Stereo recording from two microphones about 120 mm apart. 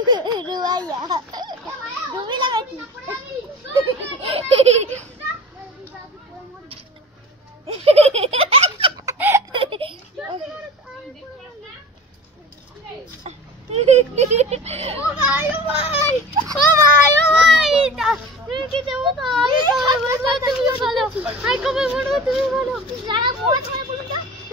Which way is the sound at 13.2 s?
60° right (ahead or behind).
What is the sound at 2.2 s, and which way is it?
Children playing, 40° right (ahead or behind).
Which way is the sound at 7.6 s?
60° right (ahead or behind).